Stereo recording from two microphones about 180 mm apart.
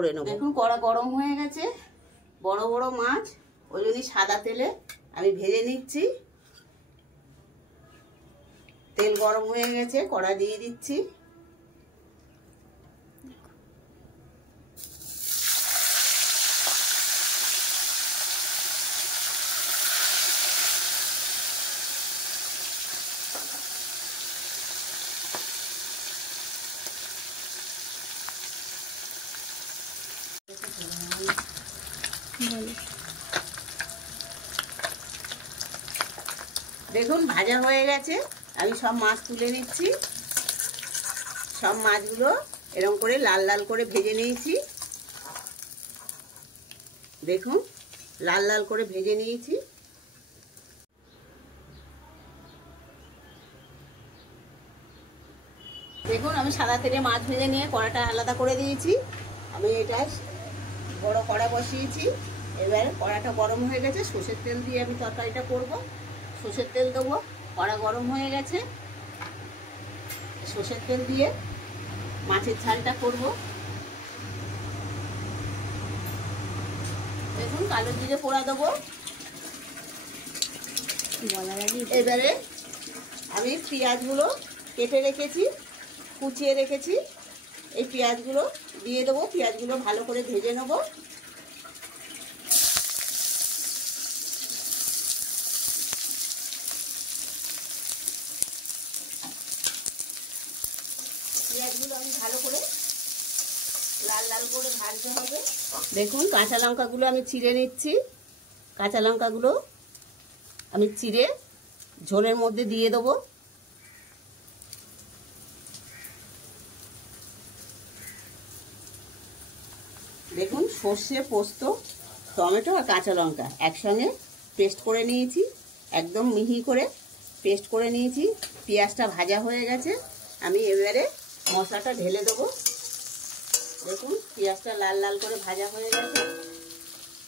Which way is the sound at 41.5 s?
60° right (ahead or behind).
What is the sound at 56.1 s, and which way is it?
A woman's voice, 5° right (ahead or behind).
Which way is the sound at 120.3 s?
15° right (ahead or behind).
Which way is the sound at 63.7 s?
50° right (ahead or behind).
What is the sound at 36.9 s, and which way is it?
Speech, 70° right (ahead or behind).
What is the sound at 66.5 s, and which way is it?
A woman's voice, 10° right (ahead or behind).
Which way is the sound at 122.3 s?
35° right (ahead or behind).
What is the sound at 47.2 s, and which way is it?
Speech, 60° right (ahead or behind).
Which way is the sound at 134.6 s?
60° right (ahead or behind).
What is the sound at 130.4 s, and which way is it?
Sizzle, 65° right (ahead or behind).